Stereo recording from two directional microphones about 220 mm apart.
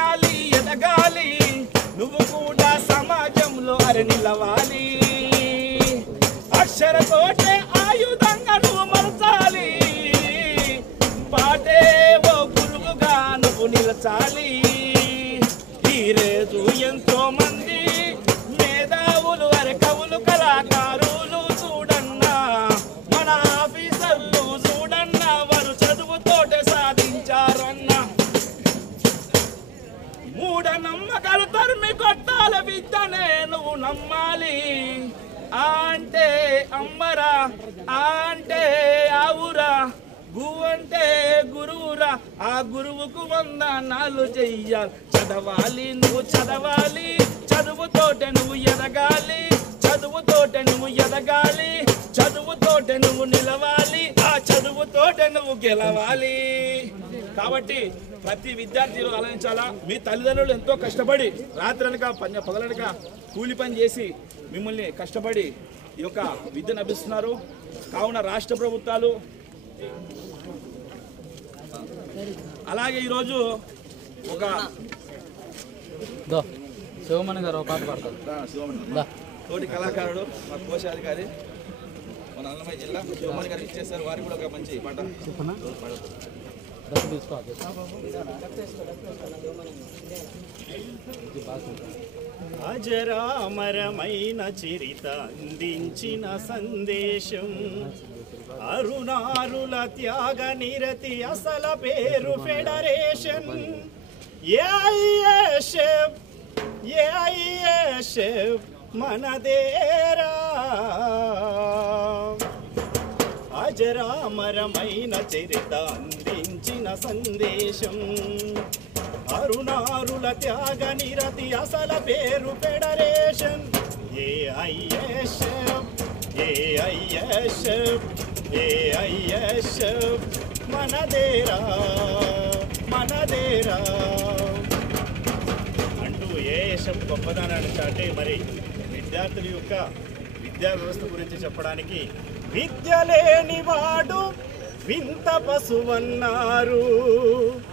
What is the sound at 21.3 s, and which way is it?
Music, 5° right (ahead or behind).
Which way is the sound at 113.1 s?
10° right (ahead or behind).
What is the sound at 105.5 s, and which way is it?
Speech, 10° right (ahead or behind).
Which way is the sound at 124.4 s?
15° right (ahead or behind).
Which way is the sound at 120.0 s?
10° right (ahead or behind).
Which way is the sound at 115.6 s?
10° right (ahead or behind).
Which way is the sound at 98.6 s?
10° right (ahead or behind).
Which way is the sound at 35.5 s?
15° right (ahead or behind).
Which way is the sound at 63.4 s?
10° right (ahead or behind).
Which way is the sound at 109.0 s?
15° right (ahead or behind).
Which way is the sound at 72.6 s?
5° right (ahead or behind).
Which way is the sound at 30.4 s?
20° right (ahead or behind).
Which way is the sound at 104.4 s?
10° right (ahead or behind).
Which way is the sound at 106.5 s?
10° right (ahead or behind).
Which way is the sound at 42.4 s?
15° right (ahead or behind).